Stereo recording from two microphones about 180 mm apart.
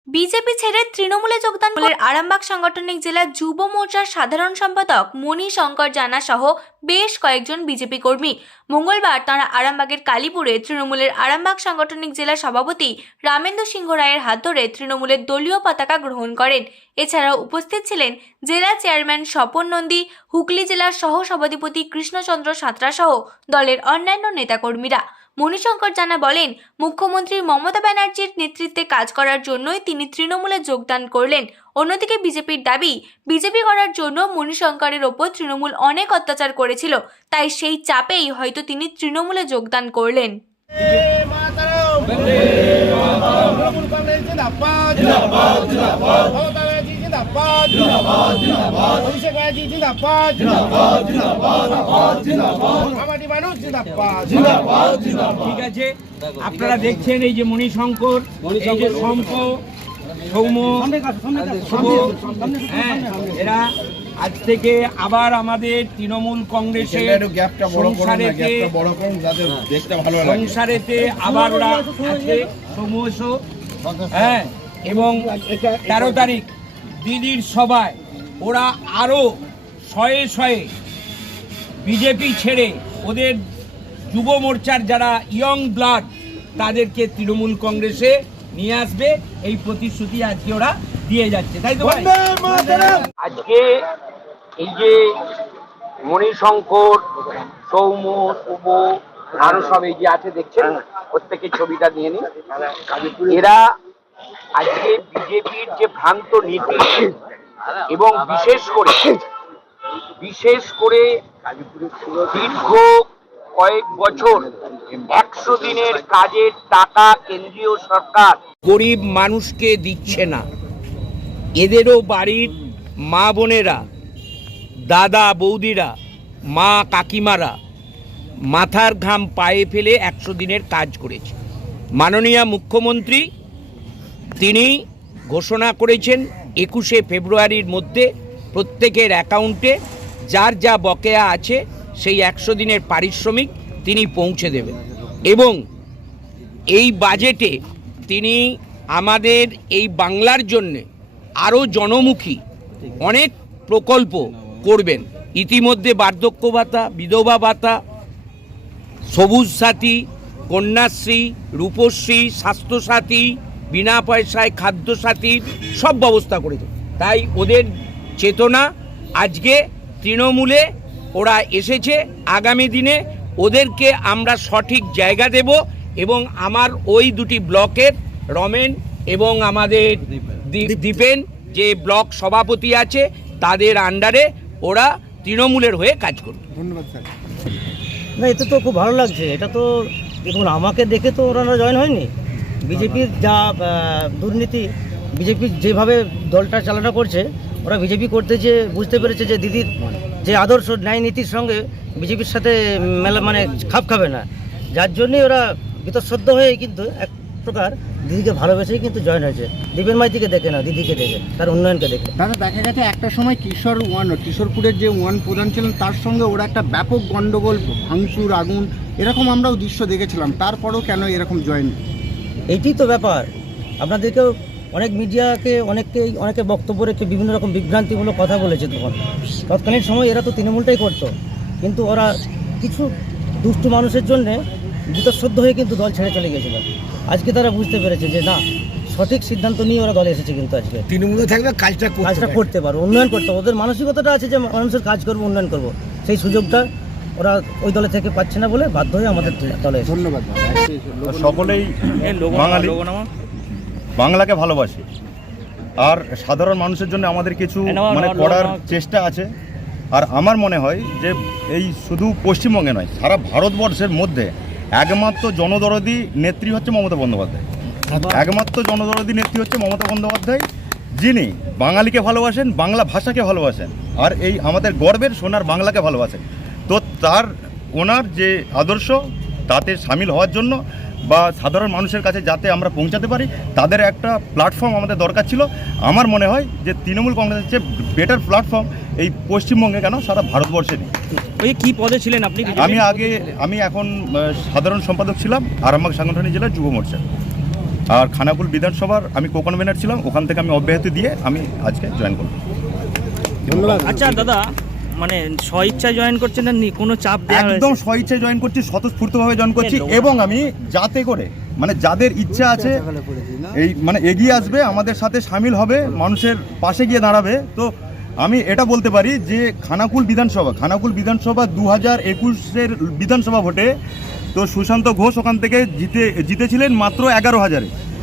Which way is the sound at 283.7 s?
15° left (ahead or behind).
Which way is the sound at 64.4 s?
5° left (ahead or behind).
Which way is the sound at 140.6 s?
15° left (ahead or behind).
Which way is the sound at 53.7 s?
30° left (ahead or behind).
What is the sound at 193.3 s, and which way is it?
Speech, 25° left (ahead or behind).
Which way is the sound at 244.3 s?
20° left (ahead or behind).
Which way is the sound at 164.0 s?
15° left (ahead or behind).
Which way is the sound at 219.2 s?
35° left (ahead or behind).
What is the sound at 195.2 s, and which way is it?
Speech, 20° left (ahead or behind).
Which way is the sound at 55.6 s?
Centre (ahead or behind).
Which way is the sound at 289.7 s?
20° left (ahead or behind).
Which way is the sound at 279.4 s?
15° left (ahead or behind).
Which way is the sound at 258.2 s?
20° left (ahead or behind).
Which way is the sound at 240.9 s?
70° left (ahead or behind).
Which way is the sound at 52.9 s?
50° left (ahead or behind).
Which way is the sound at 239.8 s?
40° left (ahead or behind).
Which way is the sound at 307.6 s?
20° left (ahead or behind).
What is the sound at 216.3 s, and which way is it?
Speech, 30° left (ahead or behind).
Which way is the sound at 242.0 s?
20° left (ahead or behind).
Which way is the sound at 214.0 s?
20° left (ahead or behind).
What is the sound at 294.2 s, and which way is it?
A man's voice, 20° left (ahead or behind).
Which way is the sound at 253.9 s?
15° left (ahead or behind).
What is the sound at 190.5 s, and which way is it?
Speech, 20° left (ahead or behind).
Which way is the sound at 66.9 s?
60° left (ahead or behind).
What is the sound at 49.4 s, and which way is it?
Speech, 25° left (ahead or behind).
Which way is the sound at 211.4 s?
25° left (ahead or behind).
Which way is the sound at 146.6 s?
15° left (ahead or behind).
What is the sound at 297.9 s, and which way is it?
A man's voice, 15° left (ahead or behind).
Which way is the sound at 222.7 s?
30° left (ahead or behind).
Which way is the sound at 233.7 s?
30° left (ahead or behind).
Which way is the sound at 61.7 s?
10° left (ahead or behind).